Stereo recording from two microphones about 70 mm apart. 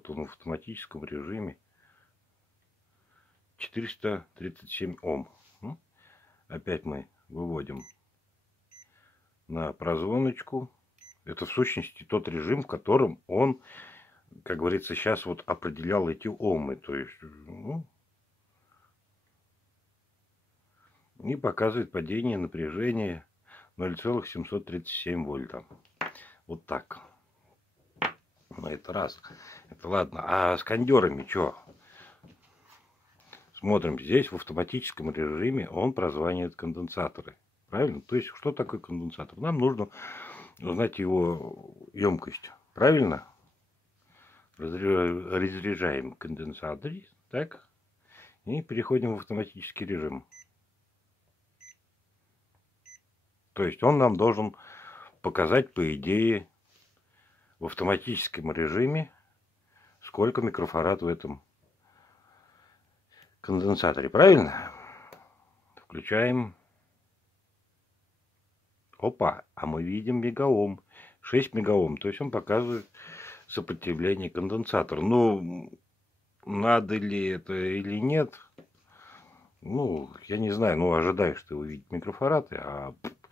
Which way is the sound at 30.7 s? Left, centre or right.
Left.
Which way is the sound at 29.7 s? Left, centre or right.
Centre.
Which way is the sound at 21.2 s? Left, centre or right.
Left.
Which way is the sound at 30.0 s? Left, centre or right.
Centre.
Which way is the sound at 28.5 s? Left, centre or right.
Left.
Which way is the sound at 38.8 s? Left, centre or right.
Left.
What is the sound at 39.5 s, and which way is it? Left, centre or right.
Speech, left.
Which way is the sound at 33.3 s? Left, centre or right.
Left.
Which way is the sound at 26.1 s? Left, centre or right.
Left.